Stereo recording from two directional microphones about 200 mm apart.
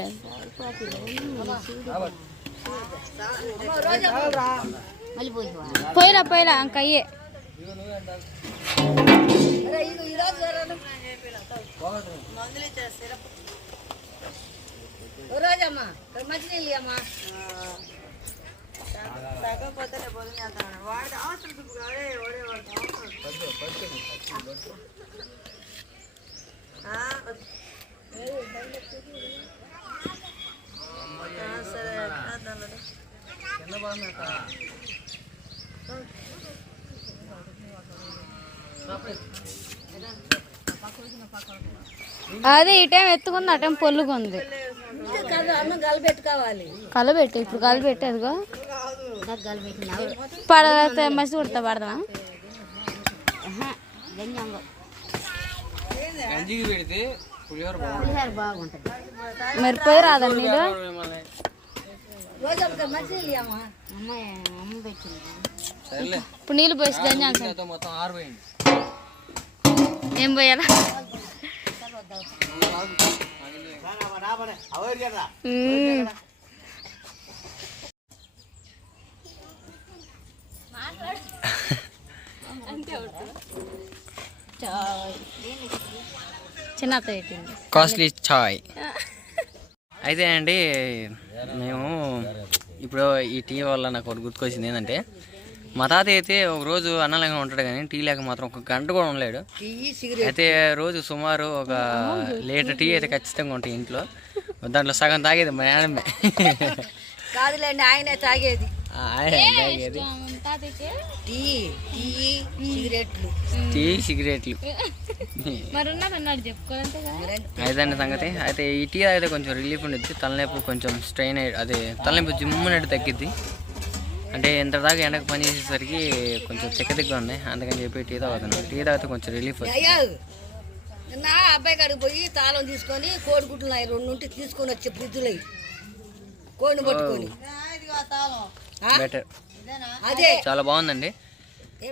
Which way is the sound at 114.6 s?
45° right (ahead or behind).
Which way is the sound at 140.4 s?
Centre (ahead or behind).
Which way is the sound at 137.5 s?
50° left (ahead or behind).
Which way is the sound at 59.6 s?
Centre (ahead or behind).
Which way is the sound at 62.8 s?
50° left (ahead or behind).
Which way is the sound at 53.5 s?
Centre (ahead or behind).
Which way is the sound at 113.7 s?
Centre (ahead or behind).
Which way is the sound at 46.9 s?
15° left (ahead or behind).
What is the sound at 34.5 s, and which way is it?
Bird, 55° left (ahead or behind).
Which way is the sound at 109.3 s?
40° right (ahead or behind).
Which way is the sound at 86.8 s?
Centre (ahead or behind).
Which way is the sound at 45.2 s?
55° left (ahead or behind).